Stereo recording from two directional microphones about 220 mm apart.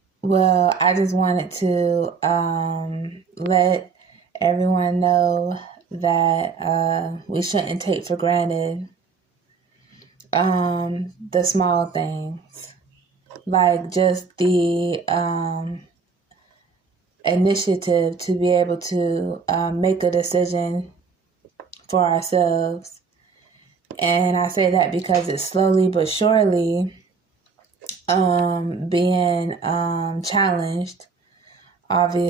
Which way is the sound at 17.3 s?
20° right (ahead or behind).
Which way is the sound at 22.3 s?
25° right (ahead or behind).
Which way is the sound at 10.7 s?
20° right (ahead or behind).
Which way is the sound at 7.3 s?
20° right (ahead or behind).